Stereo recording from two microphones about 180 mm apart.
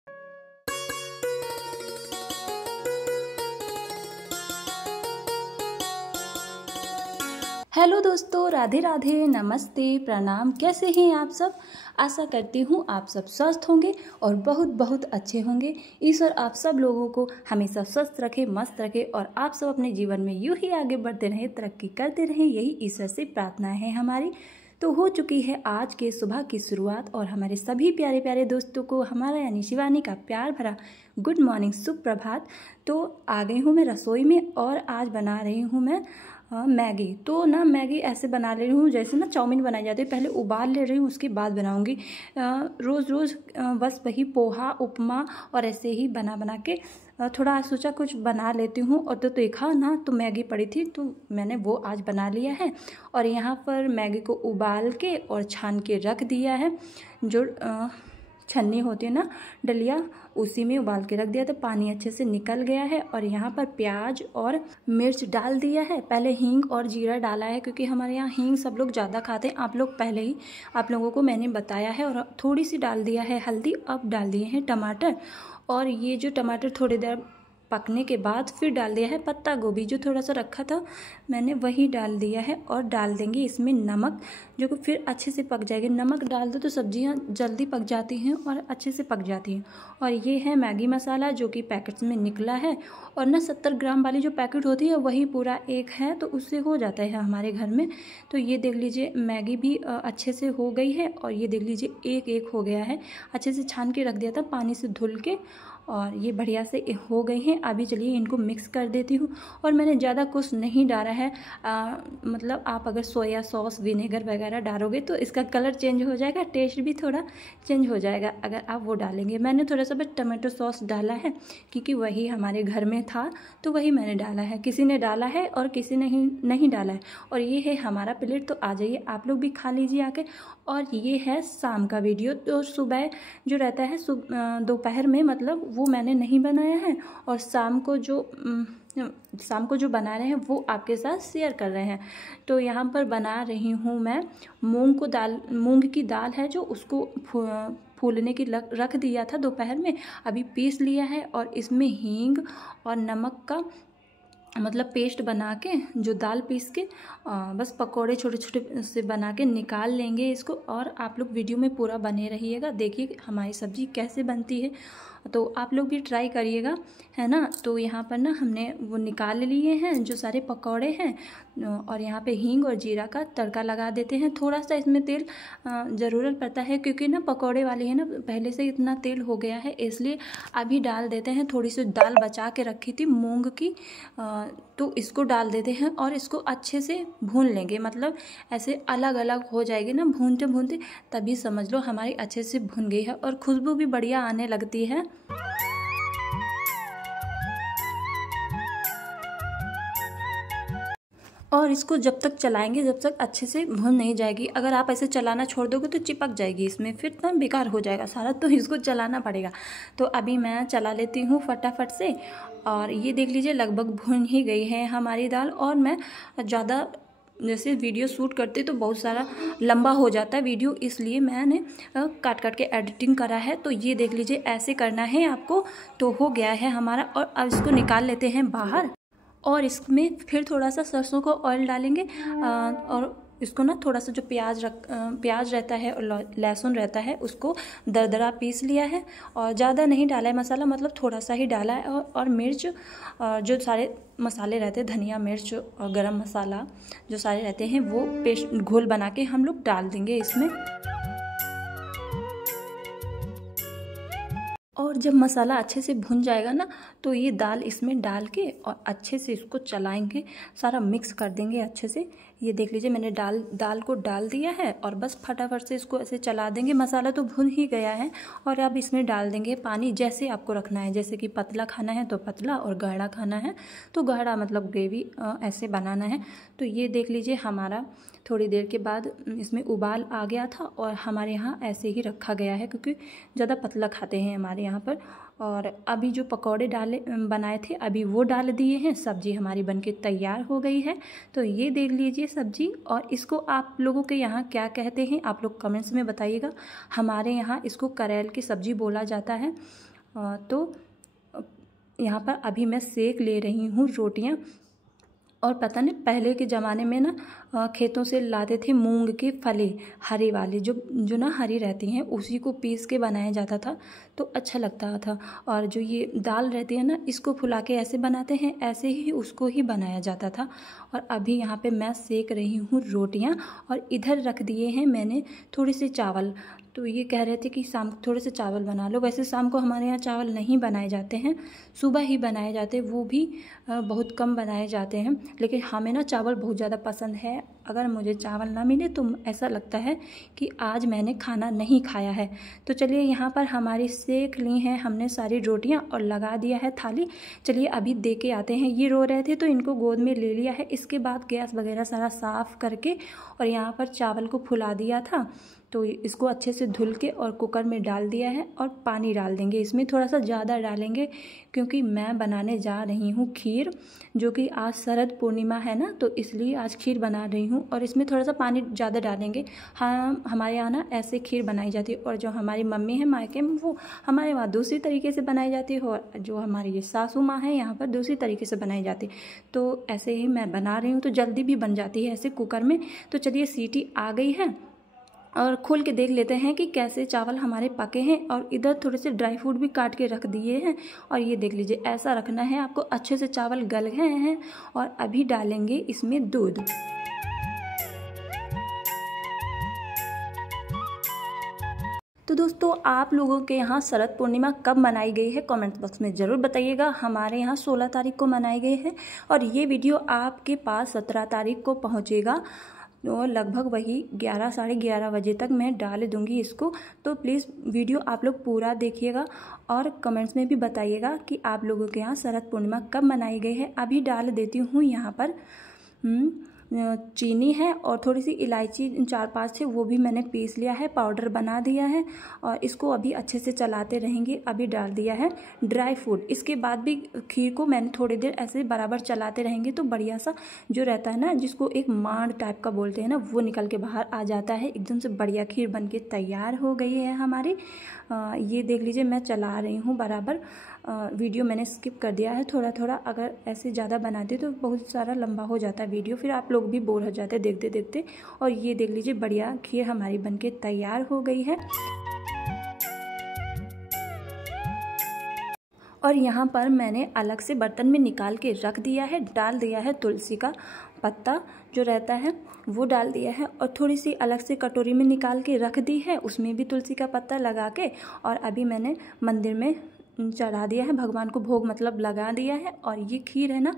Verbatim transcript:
Hello दोस्तों, राधे राधे, नमस्ते, प्रणाम। कैसे हैं आप सब? आशा करती हूँ आप सब स्वस्थ होंगे और बहुत बहुत अच्छे होंगे। ईश्वर आप सब लोगों को हमेशा स्वस्थ रखे, मस्त रखे और आप सब अपने जीवन में यूं ही आगे बढ़ते रहें, तरक्की करते रहें, यही ईश्वर से प्रार्थना है हमारी। तो हो चुकी है आज के सुबह की शुरुआत और हमारे सभी प्यारे प्यारे दोस्तों को हमारा यानी शिवानी का प्यार भरा गुड मॉर्निंग, सुप्रभात। तो आ गई हूँ मैं रसोई में और आज बना रही हूँ मैं हाँ मैगी। तो ना मैगी ऐसे बना ले रही हूँ जैसे ना चाउमीन बनाई जाती है, पहले उबाल ले रही हूँ, उसके बाद बनाऊँगी। रोज़ रोज़ बस वही पोहा, उपमा और ऐसे ही बना बना के थोड़ा सोचा कुछ बना लेती हूँ। और तो देखा ना तो मैगी पड़ी थी तो मैंने वो आज बना लिया है। और यहाँ पर मैगी को उबाल के और छान के रख दिया है। जो छन्नी होती है ना डलिया, उसी में उबाल के रख दिया तो पानी अच्छे से निकल गया है। और यहाँ पर प्याज और मिर्च डाल दिया है। पहले हींग और जीरा डाला है क्योंकि हमारे यहाँ हींग सब लोग ज़्यादा खाते हैं। आप लोग पहले ही आप लोगों को मैंने बताया है। और थोड़ी सी डाल दिया है हल्दी। अब डाल दिए हैं टमाटर और ये जो टमाटर थोड़ी देर पकने के बाद फिर डाल दिया है पत्ता गोभी, जो थोड़ा सा रखा था मैंने वही डाल दिया है। और डाल देंगे इसमें नमक, जो कि फिर अच्छे से पक जाएगी। नमक डाल दो तो सब्जियां जल्दी पक जाती हैं और अच्छे से पक जाती हैं। और ये है मैगी मसाला जो कि पैकेट्स में निकला है। और ना सत्तर ग्राम वाली जो पैकेट होती है वही पूरा एक है, तो उससे हो जाता है हमारे घर में। तो ये देख लीजिए मैगी भी अच्छे से हो गई है। और ये देख लीजिए एक एक हो गया है, अच्छे से छान के रख दिया था पानी से धुल के, और ये बढ़िया से हो गई हैं। अभी चलिए इनको मिक्स कर देती हूँ। और मैंने ज़्यादा कुछ नहीं डाला है, आ, मतलब आप अगर सोया सॉस, विनेगर वगैरह डालोगे तो इसका कलर चेंज हो जाएगा, टेस्ट भी थोड़ा चेंज हो जाएगा अगर आप वो डालेंगे। मैंने थोड़ा सा बस टमाटो सॉस डाला है क्योंकि वही हमारे घर में था तो वही मैंने डाला है। किसी ने डाला है और किसी ने नहीं नहीं डाला है। और ये है हमारा प्लेट, तो आ जाइए आप लोग भी खा लीजिए आके। और ये है शाम का वीडियो। तो सुबह जो रहता है दोपहर में, मतलब वो मैंने नहीं बनाया है। और शाम को जो शाम को जो बना रहे हैं वो आपके साथ शेयर कर रहे हैं। तो यहाँ पर बना रही हूँ मैं मूंग को दाल मूंग की दाल है जो उसको फूलने की रख दिया था दोपहर में, अभी पीस लिया है। और इसमें हींग और नमक का मतलब पेस्ट बना के जो दाल पीस के आ, बस पकोड़े छोटे छोटे से बना के निकाल लेंगे इसको। और आप लोग वीडियो में पूरा बने रहिएगा, देखिए हमारी सब्ज़ी कैसे बनती है। तो आप लोग भी ट्राई करिएगा, है ना। तो यहाँ पर ना हमने वो निकाल लिए हैं जो सारे पकौड़े हैं। और यहाँ पे हींग और जीरा का तड़का लगा देते हैं। थोड़ा सा इसमें तेल ज़रूरत पड़ता है क्योंकि ना पकौड़े वाली है ना, पहले से इतना तेल हो गया है, इसलिए अभी डाल देते हैं। थोड़ी सी दाल बचा के रखी थी मूंग की, तो इसको डाल देते हैं और इसको अच्छे से भून लेंगे। मतलब ऐसे अलग अलग हो जाएगी ना भूनते भूनते, तभी समझ लो हमारी अच्छे से भुन गई है। और खुशबू भी बढ़िया आने लगती है। और इसको जब तक चलाएंगे जब तक अच्छे से भुन नहीं जाएगी। अगर आप ऐसे चलाना छोड़ दोगे तो चिपक जाएगी इसमें, फिर तो बेकार हो जाएगा सारा। तो इसको चलाना पड़ेगा। तो अभी मैं चला लेती हूँ फटाफट से। और ये देख लीजिए लगभग भुन ही गई है हमारी दाल। और मैं ज़्यादा जैसे वीडियो शूट करते तो बहुत सारा लंबा हो जाता है वीडियो, इसलिए मैंने काट काट के एडिटिंग करा है। तो ये देख लीजिए ऐसे करना है आपको। तो हो गया है हमारा। और अब इसको निकाल लेते हैं बाहर। और इसमें फिर थोड़ा सा सरसों का ऑयल डालेंगे। और इसको ना थोड़ा सा जो प्याज रख प्याज रहता है और लहसुन रहता है उसको दरदरा पीस लिया है। और ज़्यादा नहीं डाला है मसाला, मतलब थोड़ा सा ही डाला है। और, और मिर्च और जो सारे मसाले रहते हैं, धनिया, मिर्च और गरम मसाला जो सारे रहते हैं वो पेस्ट घोल बना के हम लोग डाल देंगे इसमें। और जब मसाला अच्छे से भुन जाएगा ना तो ये दाल इसमें डाल के और अच्छे से इसको चलाएंगे, सारा मिक्स कर देंगे अच्छे से। ये देख लीजिए मैंने डाल दाल को डाल दिया है और बस फटाफट से इसको ऐसे चला देंगे। मसाला तो भुन ही गया है और अब इसमें डाल देंगे पानी, जैसे आपको रखना है। जैसे कि पतला खाना है तो पतला और गाढ़ा खाना है तो गाढ़ा, मतलब ग्रेवी ऐसे बनाना है। तो ये देख लीजिए हमारा थोड़ी देर के बाद इसमें उबाल आ गया था और हमारे यहाँ ऐसे ही रखा गया है क्योंकि ज़्यादा पतला खाते हैं हमारे यहाँ पर। और अभी जो पकौड़े डाले बनाए थे अभी वो डाल दिए हैं। सब्ज़ी हमारी बनके तैयार हो गई है। तो ये देख लीजिए सब्ज़ी, और इसको आप लोगों के यहाँ क्या कहते हैं आप लोग कमेंट्स में बताइएगा। हमारे यहाँ इसको करेल की सब्ज़ी बोला जाता है। तो यहाँ पर अभी मैं सेक ले रही हूँ रोटियाँ। और पता नहीं पहले के ज़माने में ना खेतों से लाते थे मूंग के फले, हरी वाली जो जो ना हरी रहती हैं, उसी को पीस के बनाया जाता था तो अच्छा लगता था। और जो ये दाल रहती है ना इसको फुला के ऐसे बनाते हैं, ऐसे ही उसको ही बनाया जाता था। और अभी यहाँ पे मैं सेक रही हूँ रोटियाँ और इधर रख दिए हैं मैंने थोड़े से चावल। तो ये कह रहे थे कि शाम को थोड़े से चावल बना लो। वैसे शाम को हमारे यहाँ चावल नहीं बनाए जाते हैं, सुबह ही बनाए जाते हैं, वो भी बहुत कम बनाए जाते हैं। लेकिन हमें ना चावल बहुत ज़्यादा पसंद है। अगर मुझे चावल ना मिले तो ऐसा लगता है कि आज मैंने खाना नहीं खाया है। तो चलिए यहाँ पर हमारी सेक ली हैं हमने सारी रोटियाँ और लगा दिया है थाली। चलिए अभी दे के आते हैं। ये रो रहे थे तो इनको गोद में ले लिया है। इसके बाद गैस वगैरह सारा साफ़ करके और यहाँ पर चावल को फुला दिया था तो इसको अच्छे से धुल के और कुकर में डाल दिया है। और पानी डाल देंगे, इसमें थोड़ा सा ज़्यादा डालेंगे क्योंकि मैं बनाने जा रही हूँ खीर, जो कि आज शरद पूर्णिमा है ना, तो इसलिए आज खीर बना रही हूँ और इसमें थोड़ा सा पानी ज़्यादा डालेंगे। हाँ, हमारे यहाँ ना ऐसे खीर बनाई जाती है और जो हमारी मम्मी है मायके में वो हमारे वहाँ दूसरी तरीके से बनाई जाती है और जो हमारी ये सासू माँ है यहाँ पर दूसरी तरीके से बनाई जाती है। तो ऐसे ही मैं बना रही हूँ तो जल्दी भी बन जाती है ऐसे कुकर में। तो चलिए सीटी आ गई है और खोल के देख लेते हैं कि कैसे चावल हमारे पके हैं। और इधर थोड़े से ड्राई फ्रूट भी काट के रख दिए हैं और ये देख लीजिए ऐसा रखना है आपको। अच्छे से चावल गल गए हैं और अभी डालेंगे इसमें दूध। तो दोस्तों आप लोगों के यहाँ शरद पूर्णिमा कब मनाई गई है कमेंट बॉक्स में ज़रूर बताइएगा। हमारे यहाँ सोलह तारीख को मनाई गई है और ये वीडियो आपके पास सत्रह तारीख को पहुँचेगा। तो लगभग वही ग्यारह साढ़े ग्यारह बजे तक मैं डाल दूँगी इसको। तो प्लीज़ वीडियो आप लोग पूरा देखिएगा और कमेंट्स में भी बताइएगा कि आप लोगों के यहाँ शरद पूर्णिमा कब मनाई गई है। अभी डाल देती हूँ यहाँ पर चीनी है और थोड़ी सी इलायची चार पांच थे वो भी मैंने पीस लिया है, पाउडर बना दिया है और इसको अभी अच्छे से चलाते रहेंगे। अभी डाल दिया है ड्राई फ्रूट। इसके बाद भी खीर को मैंने थोड़ी देर ऐसे बराबर चलाते रहेंगे तो बढ़िया सा जो रहता है ना, जिसको एक मांड टाइप का बोलते हैं ना, वो निकल के बाहर आ जाता है। एकदम से बढ़िया खीर बन के तैयार हो गई है हमारी। आ, ये देख लीजिए मैं चला रही हूँ बराबर। आ, वीडियो मैंने स्किप कर दिया है थोड़ा थोड़ा, अगर ऐसे ज़्यादा बनाते तो बहुत सारा लंबा हो जाता है वीडियो, फिर आप लोग भी बोर हो जाते देखते देखते। और ये देख लीजिए बढ़िया खीर हमारी बनके तैयार हो गई है। और यहाँ पर मैंने अलग से बर्तन में निकाल के रख दिया है, डाल दिया है तुलसी का पत्ता जो रहता है वो डाल दिया है और थोड़ी सी अलग से कटोरी में निकाल के रख दी है, उसमें भी तुलसी का पत्ता लगा के। और अभी मैंने मंदिर में चढ़ा दिया है, भगवान को भोग मतलब लगा दिया है। और ये खीर है ना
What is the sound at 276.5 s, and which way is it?
A woman's voice, 5° right (ahead or behind).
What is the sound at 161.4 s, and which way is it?
A woman's voice, centre (ahead or behind).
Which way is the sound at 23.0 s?
10° right (ahead or behind).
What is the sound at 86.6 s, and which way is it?
A woman's voice, centre (ahead or behind).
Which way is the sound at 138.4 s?
Centre (ahead or behind).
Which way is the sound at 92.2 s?
5° right (ahead or behind).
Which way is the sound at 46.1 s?
10° right (ahead or behind).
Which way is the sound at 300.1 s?
10° right (ahead or behind).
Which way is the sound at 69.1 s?
5° right (ahead or behind).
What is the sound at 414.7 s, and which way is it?
Speech, 10° right (ahead or behind).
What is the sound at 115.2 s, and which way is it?
A woman's voice, 5° right (ahead or behind).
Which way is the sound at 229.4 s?
Centre (ahead or behind).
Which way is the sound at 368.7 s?
Centre (ahead or behind).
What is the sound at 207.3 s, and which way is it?
Speech, centre (ahead or behind).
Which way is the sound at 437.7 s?
10° right (ahead or behind).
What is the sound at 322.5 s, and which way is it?
A woman's voice, 5° right (ahead or behind).